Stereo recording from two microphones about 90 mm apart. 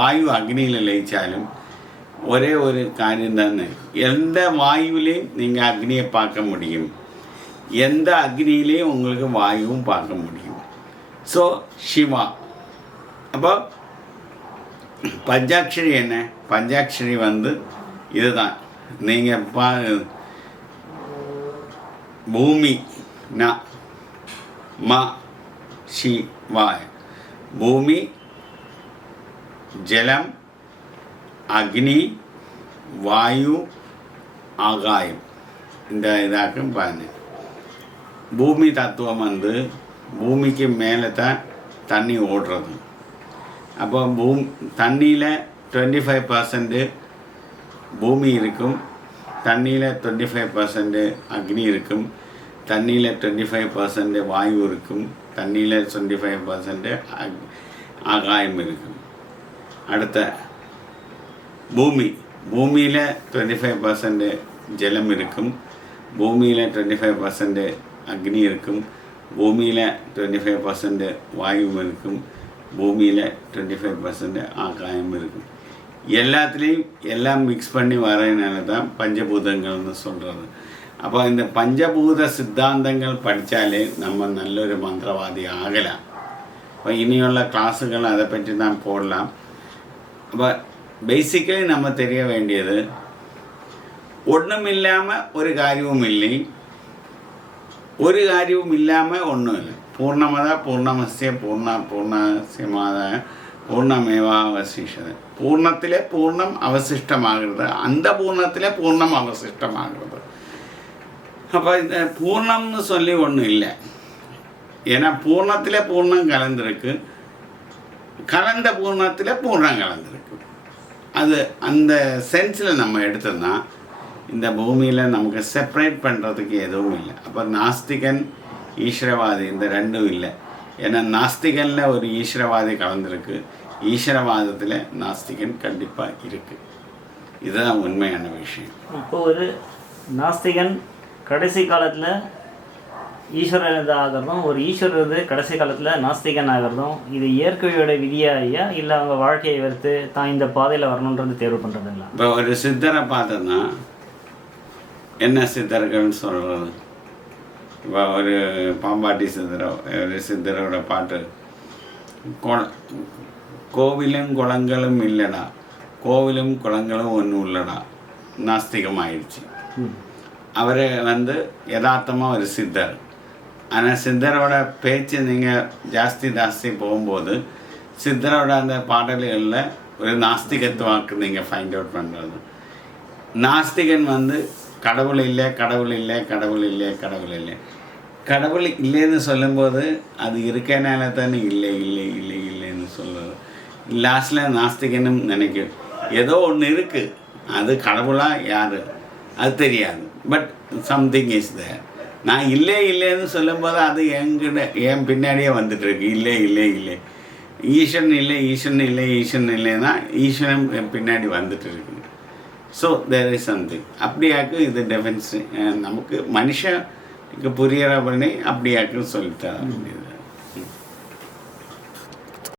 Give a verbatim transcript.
വായു അഗ്നിയിൽ ലയിച്ചാലും ഒരേ ഒരു കാര്യം തന്നെ, எந்த வாயுவிலையும் நீங்கள் அக்னியை பார்க்க முடியும், எந்த அக்னியிலையும் உங்களுக்கு வாயுவும் பார்க்க முடியும். ஸோ சிவா. அப்போ பஞ்சாட்சரி என்ன? பஞ்சாட்சரி வந்து இதுதான். நீங்கள் பா பூமி ந ம சிவாய. பூமி, ஜலம், அக்னி, வாயு, ஆகாயம். இந்த இதாக்கும் பாருங்க. பூமி தத்துவம் வந்து பூமிக்கு மேலே தான் தண்ணி ஓடுறது. அப்போ பூமி தண்ணியில் டுவெண்ட்டி ஃபைவ் பர்சன்ட்டு பூமி இருக்கும், தண்ணியில் டுவெண்ட்டி ஃபைவ் பர்சன்ட்டு அக்னி இருக்கும், தண்ணியில் டுவெண்ட்டி ஃபைவ் பர்சன்ட்டு வாயு இருக்கும், தண்ணியில் டுவெண்ட்டி ஃபைவ் பர்சன்ட்டு ஆகாயம் இருக்கும். அடுத்த பூமி, பூமியில் டுவெண்ட்டி ஃபைவ் பர்சன்ட்டு ஜலம் இருக்கும், பூமியில் டுவெண்ட்டி ஃபைவ் பர்சன்ட்டு அக்னி இருக்கும், பூமியில் டுவெண்ட்டி ஃபைவ் பர்சன்ட்டு வாயு இருக்கும், பூமியில் டுவெண்ட்டி ஃபைவ் பர்சன்ட்டு ஆகாயம் இருக்கும். எல்லாத்துலேயும் எல்லாம் மிக்ஸ் பண்ணி வரதுனால தான் பஞ்சபூதங்கள்னு சொல்கிறது. அப்போ இந்த பஞ்சபூத சித்தாந்தங்கள் படித்தாலே நம்ம நல்லொரு மந்திரவாதி ஆகலாம். അപ്പോൾ ഇനിയുള്ള ക്ലാസ്സുകൾ അതേപ്പറ്റി നാം പോടலாம். അപ്പോൾ ബേസിക്കലി നമ്മൾ தெரிய വേണ്ടിയത്, ഒന്നുമില്ലാமல் ഒരു കാര്യവുമില്ലേ, ഒരു കാര്യവുമില്ലാமல் ഒന്നുമില്ല. പൂർണ്ണമത പൂർണ്ണമസ്യ പൂർണ്ണ പൂർണ്ണസ്യമാതായ പൂർണ്ണമേവാവശിഷ്ടത്. പൂർണ്ണത്തിലെ പൂർണ്ണം അവശിഷ്ടമാകരുത്, அந்த பூர்ணத்திலே பூர்ணம் அவசிஷ்டமாகிறது. அப்போ இந்த பூர்ணம்னு சொல்லி ஒன்றும் இல்லை. ஏன்னா பூர்ணத்தில் பூர்ணம் கலந்துருக்கு, கலந்த பூர்ணத்தில் பூர்ணம் கலந்துருக்கு. அது அந்த சென்ஸில் நம்ம எடுத்தோம்னா இந்த பூமியில் நமக்கு செப்பரேட் பண்ணுறதுக்கு எதுவும் இல்லை. அப்போ நாஸ்திகன் ஈஸ்வரவாதி இந்த ரெண்டும் இல்லை. ஏன்னா நாஸ்திகனில் ஒரு ஈஸ்வரவாதி கலந்துருக்கு, ஈஸ்வரவாதத்தில் நாஸ்திகன் கண்டிப்பாக இருக்குது. இதுதான் உண்மையான விஷயம். இப்போ ஒரு நாஸ்திகன் கடைசி காலத்தில் ஈஸ்வரன் ஆகிறதும், ஒரு ஈஸ்வரர் வந்து கடைசி காலத்தில் நாஸ்திகன் ஆகிறதும், இது இயற்கையோட விதியா இல்லை அவங்க வாழ்க்கையை வெறுத்து தான் இந்த பாதையில் வரணுன்றது தேர்வு பண்ணுறதுங்களா? இப்போ ஒரு சித்தரை பார்த்தோன்னா என்ன சித்தர்கள்னு சொல்கிறது? இப்போ ஒரு பாம்பாட்டி சித்தரோ ஒரு சித்தரோட பாட்டு, கோவிலும் குளங்களும் இல்லைடா, கோவிலும் குளங்களும் ஒன்றும் இல்லைடா, நாஸ்திகமாயிடுச்சு. அவர் வந்து யதார்த்தமாக ஒரு சித்தர். ஆனால் சித்தரோட பேச்சு நீங்கள் ஜாஸ்தி ஜாஸ்தி போகும்போது சித்தரோட அந்த பாடல்களில் ஒரு நாஸ்திகத்துவாக்கு நீங்கள் ஃபைண்ட் அவுட் பண்ணுறது. நாஸ்திகன் வந்து கடவுள் இல்லை கடவுள் இல்லை கடவுள் இல்லை கடவுள் இல்லை கடவுள் இல்லைன்னு சொல்லும்போது அது இருக்கனால தானே இல்லை இல்லை இல்லை இல்லைன்னு சொல்கிறது. லாஸ்ட்டில் நாஸ்திகனும் நினைக்கும் ஏதோ ஒன்று இருக்குது, அது கடவுளாக யார் அது தெரியாது, பட் சம்திங் இஸ் தேர். நான் இல்லை இல்லைன்னு சொல்லும்போது அது என்கிட்ட என் பின்னாடியே வந்துட்டுருக்கு, இல்லை இல்லை இல்லை ஈஸ்வரன் இல்லை ஈஸ்வரன் இல்லை ஈஸ்வரன் இல்லைன்னா ஈஸ்வரன் என் பின்னாடி வந்துட்டு இருக்கு. So there is something. அப்படியாக்கு இது டெஃபென்ஸ் நமக்கு மனுஷனுக்கு புரிகிற பண்ணி அப்படியாக்கு சொல்லித்தர வேண்டியது.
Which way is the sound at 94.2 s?
5° right (ahead or behind).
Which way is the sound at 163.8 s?
Centre (ahead or behind).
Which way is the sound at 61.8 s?
5° right (ahead or behind).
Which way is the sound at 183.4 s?
5° right (ahead or behind).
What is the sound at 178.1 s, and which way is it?
Speech, 5° right (ahead or behind).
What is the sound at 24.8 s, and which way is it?
Speech, centre (ahead or behind).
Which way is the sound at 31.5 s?
5° right (ahead or behind).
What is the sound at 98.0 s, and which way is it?
A man's voice, 5° right (ahead or behind).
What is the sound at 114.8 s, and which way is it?
Speech, 5° right (ahead or behind).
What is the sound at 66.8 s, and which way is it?
A man's voice, 5° right (ahead or behind).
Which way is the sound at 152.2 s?
Centre (ahead or behind).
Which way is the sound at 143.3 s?
20° left (ahead or behind).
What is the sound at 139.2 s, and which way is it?
Speech, 20° left (ahead or behind).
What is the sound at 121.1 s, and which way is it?
Speech, centre (ahead or behind).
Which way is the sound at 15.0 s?
Centre (ahead or behind).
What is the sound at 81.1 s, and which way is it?
A man's voice, centre (ahead or behind).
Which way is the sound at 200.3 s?
Centre (ahead or behind).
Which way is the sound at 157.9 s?
5° right (ahead or behind).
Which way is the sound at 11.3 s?
Centre (ahead or behind).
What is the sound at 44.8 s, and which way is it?
Speech, centre (ahead or behind).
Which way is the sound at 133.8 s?
Centre (ahead or behind).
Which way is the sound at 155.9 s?
Centre (ahead or behind).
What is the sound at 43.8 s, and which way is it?
Speech, centre (ahead or behind).